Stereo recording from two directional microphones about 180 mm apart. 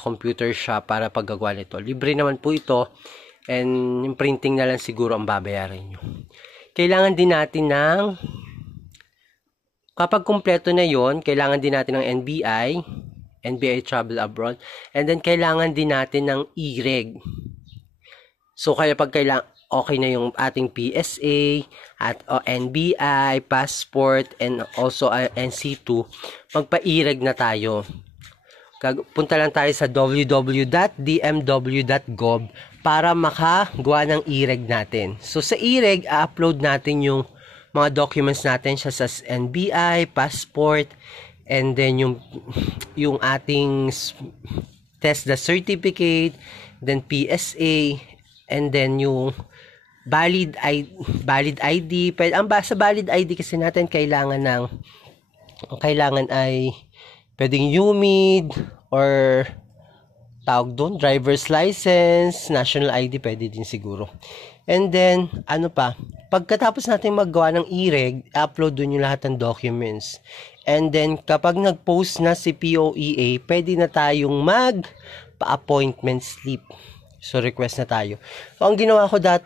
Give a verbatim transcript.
computer shop para paggagawa nito. Libre naman po ito, and yung printing na lang siguro ang babayaran nyo. Kailangan din natin ng, kapag kumpleto na yon, kailangan din natin ng N B I, N B I Travel Abroad, and then kailangan din natin ng E-Reg. So, kaya pag kailangan, okay na yung ating P S A, at uh, N B I, passport, and also uh, N C two, magpa-E-Reg na tayo. Punta lang tayo sa w w w dot d m w dot gov para makagawa ng E-Reg natin. So, sa E-Reg, i-upload natin yung mga documents natin siya sa N B I, passport, and then yung, yung ating TESDA certificate, then P S A, and then yung valid I D, valid I D. Ang sa valid I D kasi natin kailangan ng kailangan ay pwedeng U M I D or tawag doon, driver's license, national I D pwede din siguro. And then ano pa, pagkatapos natin maggawa ng E-Reg, upload doon yung lahat ng documents. And then kapag nag-post na si P O E A, pwede na tayong mag pa-appointment slip. So request na tayo. So ang ginawa ko dati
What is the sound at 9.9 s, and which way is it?
Speech, centre (ahead or behind).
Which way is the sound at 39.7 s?
5° left (ahead or behind).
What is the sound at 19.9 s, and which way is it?
Speech, 10° left (ahead or behind).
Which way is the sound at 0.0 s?
5° right (ahead or behind).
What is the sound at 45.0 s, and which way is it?
Speech, 5° left (ahead or behind).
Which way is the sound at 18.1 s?
5° left (ahead or behind).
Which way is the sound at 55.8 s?
5° left (ahead or behind).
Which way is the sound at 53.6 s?
20° left (ahead or behind).